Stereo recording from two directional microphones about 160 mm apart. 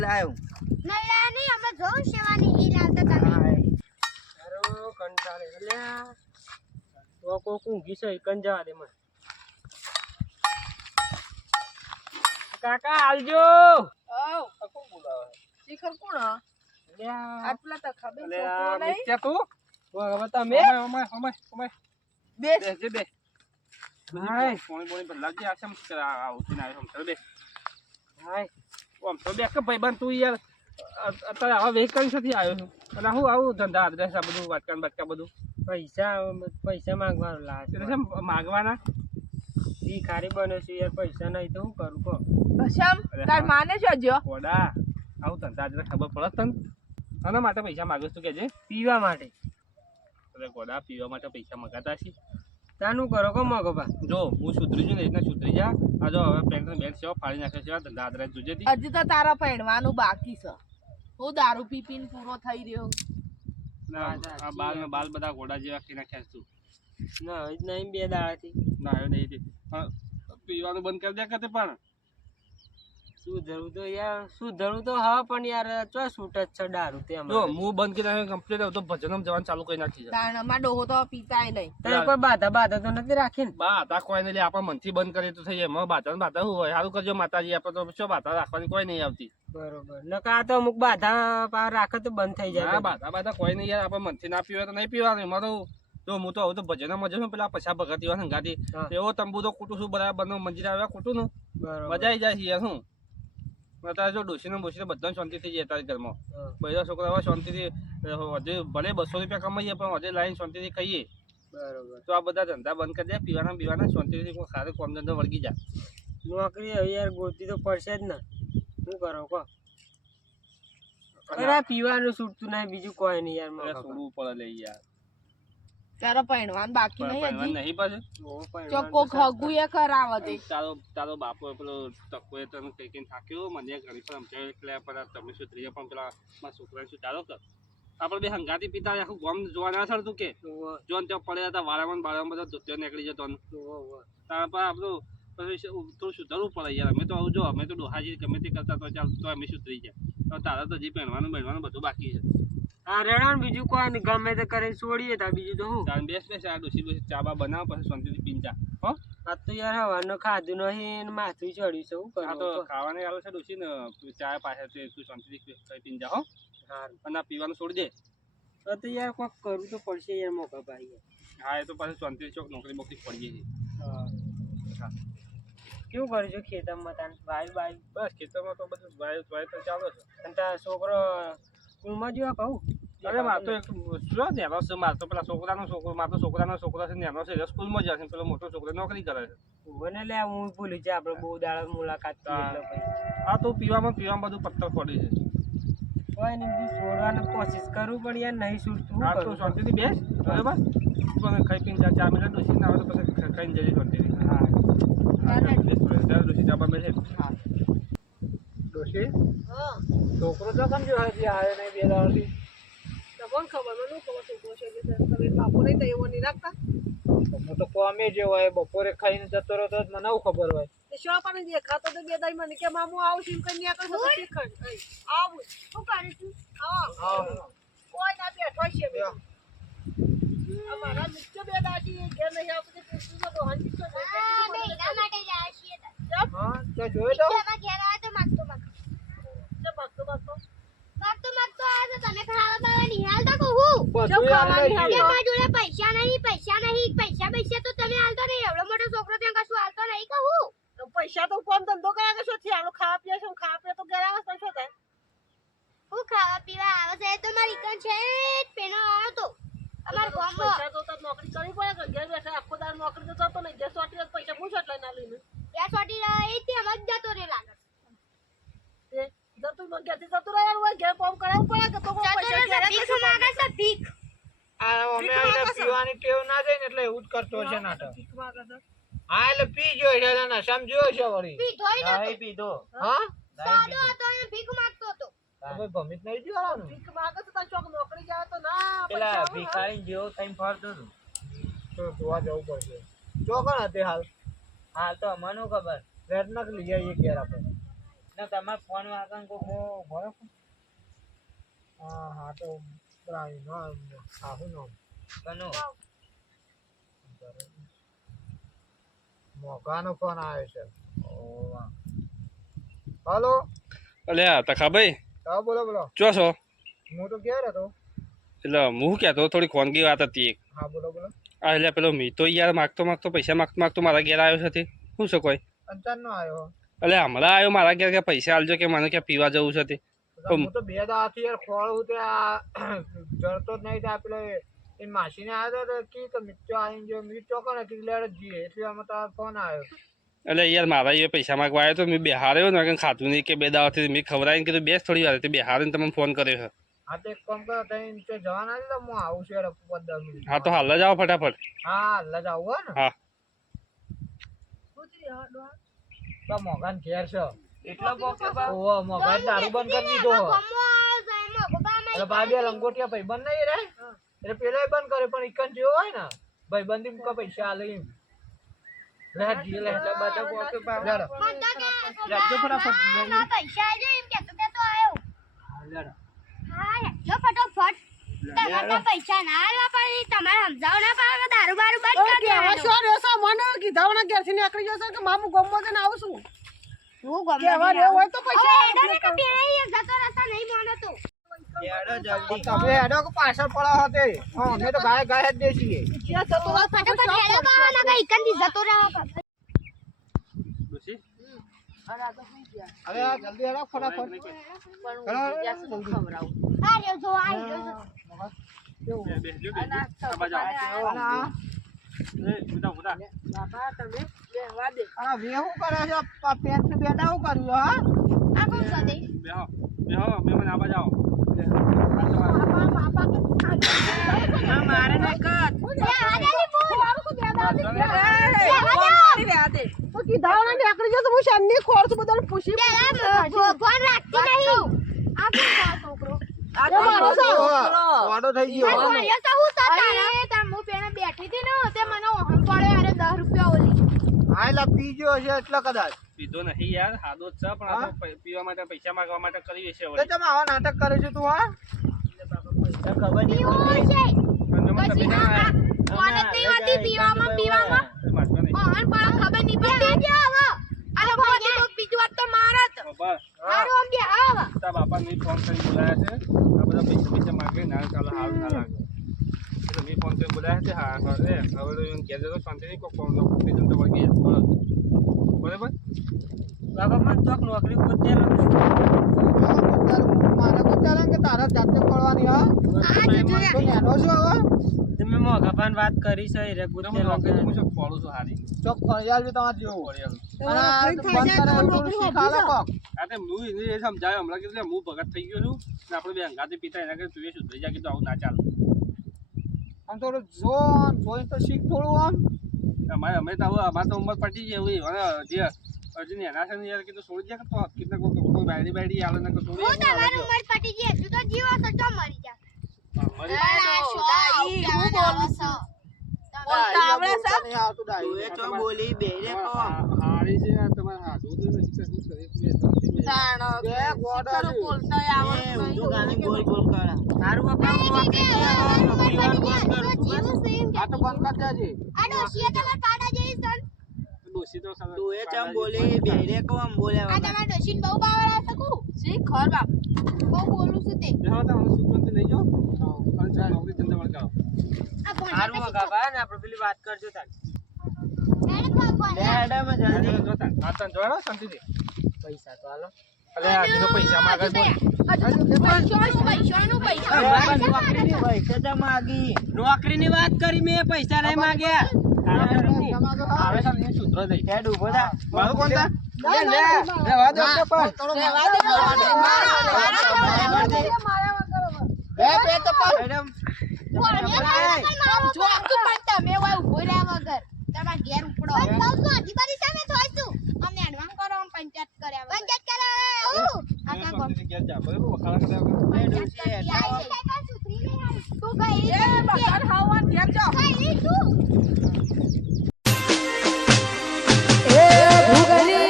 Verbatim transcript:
લાયો નહીં લાયા નહીં અમે જોઉં સેવાની ઈ લાવતા તમે તારો કંટાળે અલ્યા તો કોકું ગીસે કંજા દે મને કાકા આલજો આવ કોણ બોલાવે શિખર કોણ અલ્યા આટલા તો ખબર છે કોણ નહીં તું ઓ બતા મે ઓમાય ઓમાય ઓમાય બે બે બે હાય કોણ બોલી પર લાગી આસમ કરા આવતી ના હમ ચલ બે હાય ઓમ તો બે કે ભાઈ બન તું યાર અત્યારે આ વેકન્સી થી આવ્યો છું અને હું આવું ધંધા આદરેસા બધું વાટકાન બાટકા બધું પૈસા પૈસા માંગવા લાગે એટલે માંગવાના ઈ ખારી બને છે યાર પૈસા નહીં તો હું કરું કો બસમ તાર માને જોજો કોડા આવું ધંધા આદરે ખબર પડે તને આના માટે પૈસા માંગસ તું કેજે પીવા માટે અરે કોડા પીવા માટે પૈસા માંગતા છે તાનું કરો કો મગો બા જો હું સુધરી જુ ને એટલે સુધરી જા આ જો હવે પેન્શન બેન સેવા ફાડી નાખે છે ધંધા આદરે જોજે દી હજી તો તારા પહેણવાનું બાકી છે હું દારૂ પી પીને પૂરો થઈ રહ્યો ના આ બાલ ને બાલ બધા ઘોડા જેવા ખી નાખ્યા તું ના જ નહીં બે દાડાથી ના એ નહીં થી પીવાનું બંધ કરી દે કતે પણ શું જરૂર તો યાર શું જરૂર તો હા પણ યાર ચો છૂટ જ છે દારૂ તે જો હું બંધ કરી નાખે કમ્પ્લીટ તો ભજનમ જવાન ચાલુ કરી નાખી છે તાણ માં ડોહો તો પીતાય નહીં તો કોઈ બાધા બાધા તો નથી રાખીને બાધા કોઈ નહીં લે આપણે મનથી બંધ કરીએ તો થઈ જાય મ બાધા બાધા હું હોય સારું કરજો માતાજી આપણે તો શું બાધા રાખવાની કોઈ નહીં આવતી બરોબર નકા તો અમુક બાધા પાર રાખે તો બંધ થઈ જાય હા બાધા બાધા કોઈ નહીં યાર આપણે મનથી ના પીવા તો નહીં પીવાનું મારું તો હું તો આવું તો ભજનમાં જશું પેલા પૈસા ભગતી હોય સંગાતી એવો તંબુ તો કૂટું છું બરાબર બનો મંજીરા આવ્યા કૂટું નું મજા આવી જાય છે યાર હું અત્યારે જો ડોસી ને બોસી બધા શાંતિ થઈ જાય તારી ઘરમાં બધા છોકરા શાંતિથી હજુ ભલે બસો રૂપિયા કમાઈએ પણ હજુ લાઈન શાંતિથી ખાઈએ બરોબર તો આ બધા ધંધા બંધ કરી દે પીવાના પીવાના શાંતિથી કોઈ સારું કામ ધંધો વળગી જાય નોકરી હવે યાર ગોતી તો પડશે જ ને શું કરો કહો અરે પીવાનું છૂટતું નહીં બીજું કોઈ નહીં યાર મારે છોડવું પડે લઈ યાર તારા પહેણવાનું બાકી નહીં હજી નહીં પાછું ચોખ્ખો ખગું એ કરાવે તે તારો તારો બાપો પેલો તકોએ તને કઈ કઈ થાક્યો મને ઘણી પર સમજાવ્યું એટલે પર તમે શું ત્રીજા પણ પેલા મારા છોકરાને શું તારો કર આપણે બે હંગાતી પિતા આખું ગામ જોવા ના સર તું કે જોન ત્યાં પડ્યા હતા વાળામાં બાળામાં બધા ધોત્યો નીકળી જતો તારા પર આપણું પછી થોડું સુધારવું પડે યાર અમે તો આવું જો અમે તો ડોહાજી ગમે તે કરતા તો ચાલ તો અમે સુધરી જાય તારા તો હજી પહેણવાનું પહેણવાનું બધું બાકી છે હા રેડા બીજું કોઈ ગમે તે કરીને છોડીએ તા બીજું તો હું તાર બેસ બેસ આ ડોસી ડોસી ચાબા બનાવ પછી શાંતિથી પીંચા હો આ તો યાર હવાનો ખાધું નહીં ને માથું ચડ્યું છે શું કરું આ તો ખાવાને આલો છે ડોસી ને ચા પાસે તે તું શાંતિથી પીંચા હો હા અને પીવાનું છોડી દે તો યાર કોક કરું તો પડશે યાર મોકા ભાઈ હા એ તો પાછું શાંતિ ચોક નોકરી બોકરી પડીએ છે. કેવું કર્યું છે ખેતરમાં તાન વાયુ બાયુ? બસ ખેતરમાં તો બધું વાયુ વાયુ તો ચાલે છે. અને તાર છોકરો સ્કૂલમાં જેવા કહું? અરે માર તો શું નેનો છે, માર તો પેલા છોકરાનો છોકરો માર તો છોકરાનો છોકરો છે નેનો છે, સ્કૂલમાં જાય છે. પેલો મોટો છોકરો નોકરી કરે છે. મને લે હું ભૂલી જાય આપણે બહુ દાડા મુલાકાત કરી. હા તો પીવામાં પીવામાં બધું પથ્થર પડી છે. કોઈ નહીં છોડવાની કોશિશ કરું પણ યાર નહીં છૂટતું. હા તો શાંતિથી બેસ બરાબર. તું ખાઈ પીને ચા મિલે ડોસી ના આવે તો પછી ખાઈને જજે શાંતિથી. હા ડોસી ચાબા મેળે. હા ડોસી છોકરો તો સમજો હજી આવે નહીં બે દાડાથી. તમને ખબર મને ખબર છોકરો છે એટલે તમે બાપુ નહીં તો એવો નહીં રાખતા. હું તો કોમે જેવો હોય બપોરે ખાઈને જતો રહ્યો તો મને આવું ખબર હોય. શો પણ દેખાતો તો બે દાઈ મને કે મામુ આવું છે કઈ આ કરતો શીખડ આવું શું કરે તું? આવો કોઈ ના બેઠો છે બે અમારા નીચે બે દાડી કે નહીં આપણે પૂછું તો હંજી તો નહીં ના માટે જાય છે. હા તો જોઈ લો તમે ઘેર આવે તો માગતો માગતો તો માગતો માગતો માગતો માગતો આ તો તમે ખાવા બાવા નિહાલ તો કહું જો ખાવા નિહાલ કે મારા જોડે પૈસા નહીં પૈસા નહીં પૈસા પૈસા તો તમે હાલતો નહીં. એવડો મોટો છોકરો ત્યાં કશું હાલતો નહીં કહું. પૈસા તો કોણ ધંધો કરે કે શું છે? આનો ખાવા પીવા છે ખાવા પીવા તો ઘેર આવે તો શું થાય? હું ખાવા પીવા આવે છે તો મારી કન છે પેનો આવ્યો તો અમાર ગામમાં પૈસા તો તો નોકરી કરવી પડે કે ઘેર બેઠા આખો દાર નોકરી તો જતો નહીં. જે સોટી પૈસા પૂછો એટલે ના લઈને યા સોટી એ તે મત જતો રે લાગે તે જતો મત ગતી જતો રે હોય ઘેર કામ કરાવવું પડે કે તો પૈસા ઘેર ભીખ માંગે છે ભીખ. આ અમે એટલે પીવાની ટેવ ના જાય ને એટલે એવું જ કરતો છે નાટક. ભીખ માંગે છે. હા એટલે પી જો એટલે ના સમજ્યો છે વળી. પીધો ઈ નતો. હા પીધો. હા સાદો હતો અને ભીખ માંગતો હતો. હવે ભમિત નહીં જોવાનું. ભીખ માંગે તો ચોક નોકરી જાવ તો ના પેલા ભિખારી જેવો ટાઈમ ફરતો હતો તો જોવા જવું પડશે. ચોકણ હતી હાલ? હાલ તો અમને ખબર રેડનક લઈ આવીએ ઘેર આપણે ના તમારે ફોન વાગન કો મો ભરો. હા હા તો પ્રાઈ નો આહુ નો કનો મોકાનો ફોન આવ્યો છે. ઓવા હાલો અલ્યા તખા ભાઈ. હા બોલો બોલો. ચો છો? હું તો ઘેર હતો. એટલે હું કહેતો થોડી ખોનગી વાત હતી એક. હા બોલો બોલો. આ એટલે પેલો મીતો યાર માગતો માગતો પૈસા માગતો માગતો મારા ઘેર આવ્યો છે. શું છે કોઈ અંચાન નો આવ્યો? એટલે હમણાં આવ્યો મારા ઘેર કે પૈસા આલજો કે મને ક્યાં પીવા જવું છે. હું તો બે દાથી યાર ખોળું તે જરતો જ નહીં. પેલો એ માસીને આવ્યો તો કી તો મીચો આવીને જો મીટ ચોકો ને કિલ્લાડ જઈએ એટલે આમાં તારો ફોન આવ્યો. એટલે યાર મારા એ પૈસા માગવા આવ્યો તો મેં બેહાર્યો ને ખાતું નહીં કે બે દાવાથી મેં ખવડાવીને કીધું બેસ થોડી વાર બેહારીને તમને ફોન કર્યો છે. હા તો એક કામ કરો તમે જવાના છે તો હું આવું છું પંદર મિનિટ. હા તો હાલ જ આવો ફટાફટ. હા હાલ જ આવું હો ને. હા તો મોગાન ઘેર છે એટલા પોકે બા. ઓ મોગાન દારૂ બંધ કરી દીધો. એટલે બાબે લંગોટિયા ભાઈ બંધ નહીં રે એટલે પેલા બંધ કરે પણ ઇકન જેવો હોય ને ભાઈ બંધી કા પૈસા આલે એમ. લે જી લે બધા પોકે બા લેડો લેડો ફટાફટ પૈસા આજો એમ કે તો કે તો આયો. હા લેડો. હા જો ફટાફટ તમારા પૈસા ના આલવા પડી. તમારે સમજાવ ના પાડો દારૂ બારૂ બંધ કરી દેવાનો. સો રેસો મને કીધાવના ઘેરથી નીકળી જશે કે મામુ ગમો છે ને આવું છું. હું ગમો કેવા રે હોય તો પૈસા એડો કે પેલા એ જતો રસ્તા નહીં મોનો તો એડો જલ્દી તમે એડો કે પાછળ પડો હતે. હા મે તો ગાય ગાય જ દેસીએ કે જતો ફટાફટ એડો બાવાના કઈ કંદી જતો રહો દોશી. અરે આ તો પી ગયા. અરે જલ્દી એડો ફટાફટ પણ યાસ તો ખવરાવ. આ રે જો આઈ જો બે બે જો બે આ બાજા આ એ બુડા બુડા બાબા તમે બેહવા દે. આ વેહુ કરે છે પેન્ટ ને બેડાવું કર્યું. હા આ કોણ છે દે બેહો બેહો મે મને આ બાજાઓ બાપા બાપા કે ના મારે ન કર. એ આડેલી બોલ મારું કો બેડા દે. ફોન કરી રે આદે તો કીધાવના નીકળી જતો હું શની ખોર છું બધાને પૂછી ફોન રાખતી નહીં. આ કોણ છોકરો? આ મારો છોકરો વાડો થઈ ગયો. આ કોણ યસા હું તારા તાર મુ પેને બેઠી હતી ને તે મને ઓહમ પડે. અરે દસ રૂપિયા ઓલી આયલા પીજો છે એટલે કદાચ પીધો નહીં યાર હાદો જ છે પણ આ પીવા માટે પૈસા માંગવા માટે કરી છે. ઓલી તો તમે આવા નાટક કરે છે તું. હા એટલે બાબા પૈસા ખબર નહીં છે પછી આ કોને તે હતી પીવામાં પીવામાં ઓહન પણ ખબર નહીં પડતી. આવો અરે બોલી તો બીજી વાત તો મારત હારું આમ બે આવા તા બાપા ને ફોન કરી બોલાયા છે. આ બધા પૈસા પૈસા માંગે ના ચાલે હાલ ના લાગે એટલે મે ફોન કરી બોલાયા છે. હા કરે હવે એમ કે દેતો શાંતિથી કો ફોન નો પીજન તો વળગી બરાબર. બાબા મને ચોક નોકરી પોતે મારા પોતાને કે તારા જાતે પડવાની. હા આ જો તો નેનો છો હવે તમે મોગાપાન વાત કરી છે રે ગુતે નોકરી હું શું ફોલો છું હારી ચોક ફળિયાલ બી તમાર જેવો ફળિયાલ અને બંધ કરે નોકરી ખાલા કોક. આ તે હું એ સમજાય હમણાં કે હું ભગત થઈ ગયો છું ને આપણે બે અંગાતે પિતા એના કે તું એ સુધરી જા કે તો આવું ના ચાલે. આમ તો જો જોઈ તો શીખ થોડું. આમ અમારે અમે તો અમારે તો ઉંમર પટી ગઈ એવી જે અર્જુન એના છે ને યાર કે તો છોડી દે કે તો કિતના કોઈ કોઈ બાયડી બાયડી આલે ને કે છોડી દે. તમારી ઉંમર પટી ગઈ તું તો જીવો તો તો મરી જા. મરી જા દાઈ હું બોલું છું બોલતા આવડે છે નહીં આવતું દાઈ એ તો બોલી બેરે કો હારી છે તમાર હાથ તો ને શીખ શું કરે તું તાણ કે ગોડર બોલતા આવડે તું ગાની બોલ બોલ કરા તારું બાપા નોકરી પીવાનું બંધ કર. આ તો બંધ કર દેજે. આ ડોશિયા તમાર પાડા જેવી સન ડોશી તો તું એ ચમ બોલી બેરે કો આમ બોલ્યા. આ તમાર ડોશીન બહુ બાવળા સકુ સી ખર બાપ બહુ બોલું છું તે. હા તો હું સુકંત લઈ જાઓ હા નોકરી ધંધા વળગાવ. હારું મગાવા ને આપણે પેલી વાત કરજો તાર લેડામાં જલ્દી જોતા આ તન જોડો શાંતિથી પૈસા તો હાલો. અલે આ તો પૈસા માંગે બોલ પૈસાનું પૈસાનું પૈસા નોકરીની પૈસા જ માંગી. નોકરીની વાત કરી મે પૈસા નહીં માંગ્યા. આવે છે ને સૂત્ર દઈ હેડ ઉભો થા મારું કોણ થા લે લે લે વાદો કે પણ લે વાદો મારા બે બે તો પણ મેડમ જો આખું પડતા મે વાય ઉભો રહ્યા વગર તમાર ઘેર ઉપડો બસ તો અધીબારી સામે થોય તું અમને એડવાન્સ કરો આમ પંચાયત કર્યા પંચાયત કરાવે આખા ગોમ ઘેર જા બરાબર વખાડા કરાવે એ ડોસી હેઠા સુધરી લે તું ગઈ એ બકર હાવન ઘેર જા ગઈ તું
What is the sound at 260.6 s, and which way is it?
Speech, 15° right (ahead or behind).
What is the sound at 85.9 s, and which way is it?
A man's voice, 40° right (ahead or behind).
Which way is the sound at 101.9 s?
40° right (ahead or behind).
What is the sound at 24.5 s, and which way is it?
Speech, 15° left (ahead or behind).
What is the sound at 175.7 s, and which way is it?
Speech, 10° left (ahead or behind).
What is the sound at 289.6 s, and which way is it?
Speech, 10° left (ahead or behind).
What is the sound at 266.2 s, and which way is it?
Child singing, 40° right (ahead or behind).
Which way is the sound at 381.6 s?
5° left (ahead or behind).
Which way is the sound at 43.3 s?
5° left (ahead or behind).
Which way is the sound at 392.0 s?
25° right (ahead or behind).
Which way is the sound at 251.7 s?
40° right (ahead or behind).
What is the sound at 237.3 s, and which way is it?
A child's voice, 40° right (ahead or behind).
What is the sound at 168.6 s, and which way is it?
Speech, 20° left (ahead or behind).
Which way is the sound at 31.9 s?
35° right (ahead or behind).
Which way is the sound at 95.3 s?
40° right (ahead or behind).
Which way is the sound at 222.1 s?
15° right (ahead or behind).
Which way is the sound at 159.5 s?
15° left (ahead or behind).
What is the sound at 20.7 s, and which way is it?
Speech, 20° left (ahead or behind).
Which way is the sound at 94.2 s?
40° right (ahead or behind).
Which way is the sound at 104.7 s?
40° right (ahead or behind).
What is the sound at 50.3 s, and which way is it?
Speech, 35° right (ahead or behind).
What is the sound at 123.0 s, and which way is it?
Speech, 20° left (ahead or behind).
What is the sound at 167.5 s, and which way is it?
Speech, 10° right (ahead or behind).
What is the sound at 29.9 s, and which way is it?
Speech, 30° right (ahead or behind).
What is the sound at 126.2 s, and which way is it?
Speech, 45° left (ahead or behind).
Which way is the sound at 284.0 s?
20° right (ahead or behind).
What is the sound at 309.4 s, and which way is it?
Speech, centre (ahead or behind).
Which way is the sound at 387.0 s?
20° left (ahead or behind).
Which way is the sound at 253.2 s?
15° right (ahead or behind).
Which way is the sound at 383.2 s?
25° right (ahead or behind).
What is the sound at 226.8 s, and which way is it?
Speech, 5° left (ahead or behind).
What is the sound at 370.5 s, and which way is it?
Speech, 10° left (ahead or behind).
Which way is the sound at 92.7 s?
40° right (ahead or behind).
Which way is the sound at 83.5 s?
40° right (ahead or behind).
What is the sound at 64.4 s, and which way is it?
Speech, 45° right (ahead or behind).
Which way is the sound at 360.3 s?
45° right (ahead or behind).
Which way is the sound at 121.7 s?
20° right (ahead or behind).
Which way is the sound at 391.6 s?
Centre (ahead or behind).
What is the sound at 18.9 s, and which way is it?
Speech, 25° left (ahead or behind).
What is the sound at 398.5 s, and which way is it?
A child's voice, 35° left (ahead or behind).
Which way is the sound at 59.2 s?
5° left (ahead or behind).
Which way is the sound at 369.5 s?
5° right (ahead or behind).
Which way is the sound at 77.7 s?
40° right (ahead or behind).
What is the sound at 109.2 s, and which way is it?
Speech, 40° right (ahead or behind).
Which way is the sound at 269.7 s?
15° right (ahead or behind).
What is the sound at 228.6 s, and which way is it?
Speech, 15° left (ahead or behind).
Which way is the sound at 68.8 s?
15° right (ahead or behind).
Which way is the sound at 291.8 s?
Centre (ahead or behind).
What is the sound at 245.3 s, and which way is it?
Child singing, 30° right (ahead or behind).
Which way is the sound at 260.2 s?
35° right (ahead or behind).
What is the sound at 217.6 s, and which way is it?
Speech, 15° left (ahead or behind).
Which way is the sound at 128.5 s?
5° left (ahead or behind).